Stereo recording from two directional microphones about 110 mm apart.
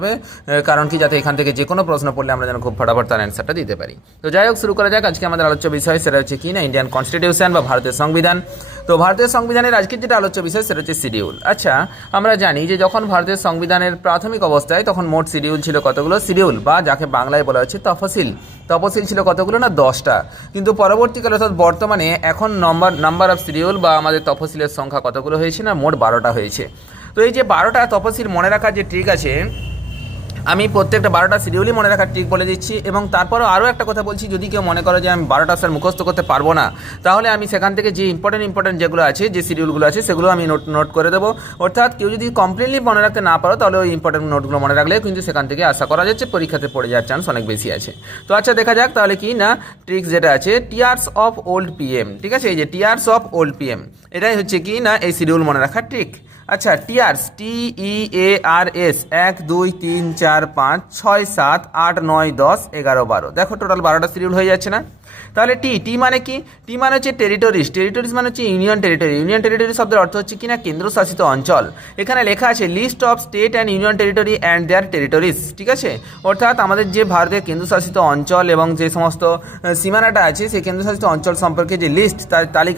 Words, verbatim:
কারণ কি যাতে এখান থেকে যে কোনো প্রশ্ন পড়লে আমরা যেন খুব ফটাফট তার অ্যান্সারটা দিতে পারি। তো যাই হোক, শুরু করা যাক। আজকে আমাদের আলোচ্য বিষয় সেটা হচ্ছে কি না, ইন্ডিয়ান কনস্টিটিউশন বা ভারতের সংবিধান। তো ভারতের সংবিধানের আজকের যেটা আলোচ্য বিষয় সেটা হচ্ছে শিডিউল। আচ্ছা, আমরা জানি যে যখন ভারতের সংবিধানের প্রাথমিক অবস্থায় তখন মোট শিডিউল ছিল কতগুলো, শিডিউল বা যাকে বাংলায় বলা হচ্ছে তফসিল, তফসিল ছিল কতগুলো না দশটা। কিন্তু পরবর্তীকালে অর্থাৎ বর্তমানে এখন নম্বর নাম্বার অফ শিডিউল বা আমাদের তফসিলের সংখ্যা কতগুলো হয়েছে না, মোট বারোটা হয়েছে। তো এই যে বারোটা তফসিল মনে রাখার যে ট্রিক আছে, আমি প্রত্যেকটা বারোটা শিডিউলই মনে রাখার ট্রিক বলে দিচ্ছি। এবং তারপরেও আরও একটা কথা বলছি, যদি কেউ মনে করে যে আমি বারোটা স্যার মুখস্থ করতে পারবো না, তাহলে আমি সেখান থেকে যে ইম্পর্টেন্ট ইম্পর্টেন্ট যেগুলো আছে, যে শিডিউলগুলো আছে সেগুলো আমি নোট নোট করে দেবো। অর্থাৎ কেউ যদি কমপ্লিটলি মনে রাখতে না পারো, তাহলে ওই ইম্পর্টেন্ট নোটগুলো মনে রাখলে কিন্তু সেখান থেকে আশা করা যাচ্ছে পরীক্ষাতে পড়ে যাওয়ার চান্স অনেক বেশি আছে। তো আচ্ছা, দেখা যাক তাহলে কি না ট্রিক্স যেটা আছে, টিয়ার্স অফ ওল্ড পিএম। ঠিক আছে, এই যে টিয়ার্স অফ ওল্ড পিএম, এটাই হচ্ছে কি না এই শিডিউল মনে রাখার ট্রিক। আচ্ছা, টিয়ার্স টি ই এ আর এস এক দুই তিন চার পাঁচ ছয় সাত আট নয় দশ এগারো বারো, দেখো টোটাল বারোটা শিডিউল হয়ে যাচ্ছে না। তাহলে টি টি মানে কি, টি মানে হচ্ছে টেরিটরিজ, টেরিটরিজ মানে হচ্ছে ইউনিয়ন টেরিটরি। ইউনিয়ন টেরিটরি শব্দের অর্থ হচ্ছে কি না কেন্দ্রশাসিত অঞ্চল। এখানে লেখা আছে list of state and union territory and there territories. ঠিক আছে, অর্থাৎ আমাদের যে ভারতের কেন্দ্রশাসিত অঞ্চল এবং যে সমস্ত সীমানাটা আছে সেই কেন্দ্রশাসিত অঞ্চল সম্পর্কে যে লিস্ট, তার তালিকা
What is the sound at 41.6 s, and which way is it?
Speech, 20° left (ahead or behind).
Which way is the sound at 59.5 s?
30° left (ahead or behind).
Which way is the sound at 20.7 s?
40° left (ahead or behind).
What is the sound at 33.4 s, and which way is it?
A man's voice, 10° left (ahead or behind).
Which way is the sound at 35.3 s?
20° left (ahead or behind).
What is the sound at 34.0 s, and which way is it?
Speech, 45° left (ahead or behind).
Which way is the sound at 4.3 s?
15° left (ahead or behind).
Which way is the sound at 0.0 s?
30° left (ahead or behind).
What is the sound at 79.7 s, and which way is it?
Speech, 30° left (ahead or behind).